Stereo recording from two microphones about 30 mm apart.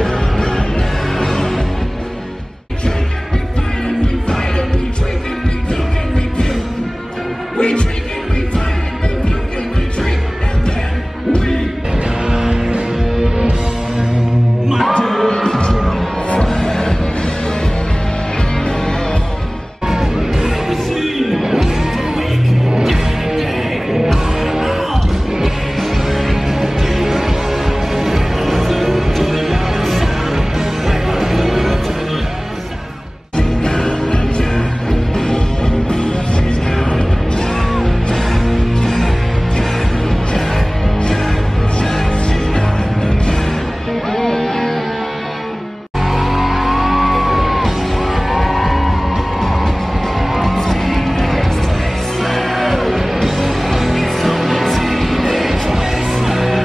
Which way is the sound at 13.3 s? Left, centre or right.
Right.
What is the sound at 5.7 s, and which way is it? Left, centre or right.
Music, left.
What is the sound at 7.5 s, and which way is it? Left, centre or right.
Music, left.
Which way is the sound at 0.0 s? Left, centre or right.
Centre.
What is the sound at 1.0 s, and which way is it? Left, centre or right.
Music, centre.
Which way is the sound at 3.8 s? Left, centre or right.
Centre.